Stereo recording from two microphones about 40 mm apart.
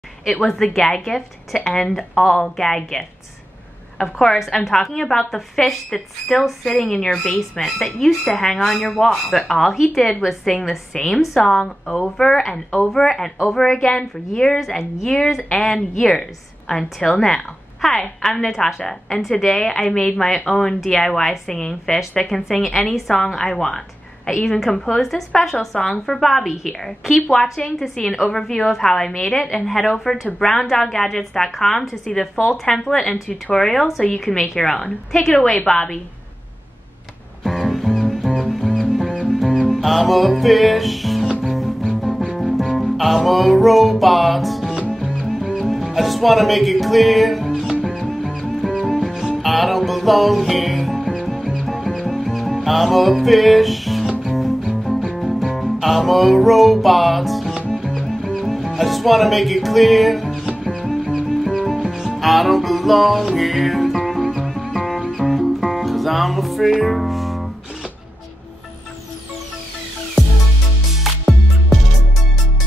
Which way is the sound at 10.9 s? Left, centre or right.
Centre.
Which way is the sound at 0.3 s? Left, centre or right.
Centre.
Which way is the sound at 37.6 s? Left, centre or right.
Centre.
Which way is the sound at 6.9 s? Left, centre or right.
Left.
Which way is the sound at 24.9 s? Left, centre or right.
Centre.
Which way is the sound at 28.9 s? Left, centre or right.
Centre.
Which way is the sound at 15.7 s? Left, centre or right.
Centre.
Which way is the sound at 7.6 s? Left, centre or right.
Centre.